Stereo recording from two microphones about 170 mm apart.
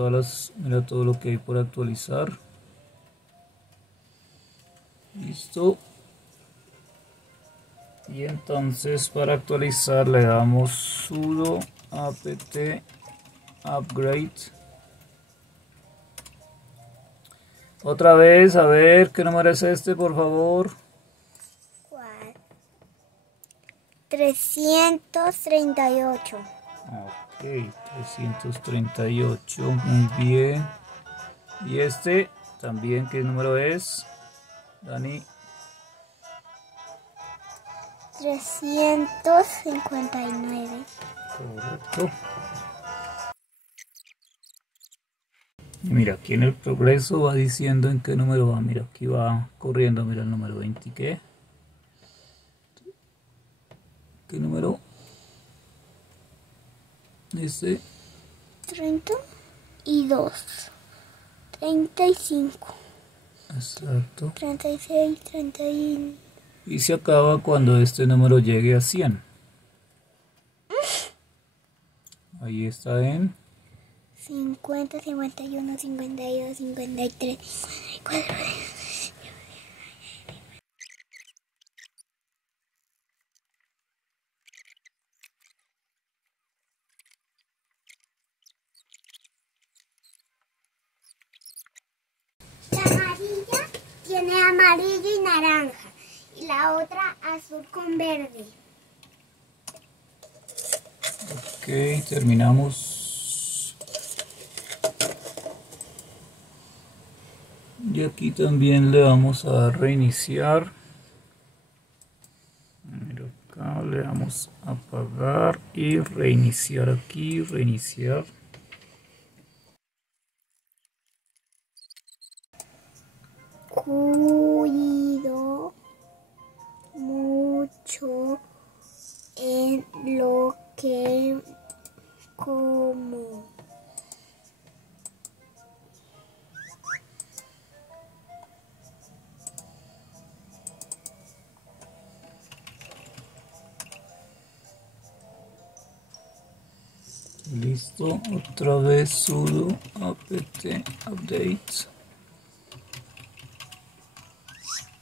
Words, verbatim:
Todas las, mira todo lo que hay por actualizar. Listo. Y entonces para actualizar le damos sudo apt upgrade. Otra vez, a ver, ¿qué número es este, por favor? ¿Cuál? trescientos treinta y ocho. Ok, trescientos treinta y ocho, muy bien. Y este también, ¿qué número es, Dani? trescientos cincuenta y nueve. Correcto. Y mira, aquí en el progreso va diciendo en qué número va. Mira, aquí va corriendo, mira el número veinte. ¿Qué? ¿Qué número? Este. treinta y dos. treinta y cinco. Exacto. treinta y seis, treinta y... Y se acaba cuando este número llegue a cien. Ahí está en cincuenta, cincuenta y uno, cincuenta y dos, cincuenta y tres, cincuenta y cuatro. La amarilla tiene amarillo y naranja. Y la otra azul con verde. Ok, terminamos. Y aquí también le vamos a reiniciar. Mira acá, le damos a apagar y reiniciar aquí, reiniciar. Cuido mucho en lo que como. Listo, otra vez sudo apt update.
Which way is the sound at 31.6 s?
35° left (ahead or behind).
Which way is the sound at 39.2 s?
25° right (ahead or behind).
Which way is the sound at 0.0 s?
35° left (ahead or behind).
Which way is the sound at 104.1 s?
40° right (ahead or behind).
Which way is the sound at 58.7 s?
30° right (ahead or behind).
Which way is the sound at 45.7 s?
20° left (ahead or behind).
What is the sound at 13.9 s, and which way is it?
Speech, 30° left (ahead or behind).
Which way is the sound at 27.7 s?
40° right (ahead or behind).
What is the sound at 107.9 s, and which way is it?
Speech, 35° left (ahead or behind).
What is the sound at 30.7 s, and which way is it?
Honk, 45° right (ahead or behind).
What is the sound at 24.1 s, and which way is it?
A child's voice, 60° right (ahead or behind).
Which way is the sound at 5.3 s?
35° left (ahead or behind).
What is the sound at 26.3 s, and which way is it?
Music, 45° right (ahead or behind).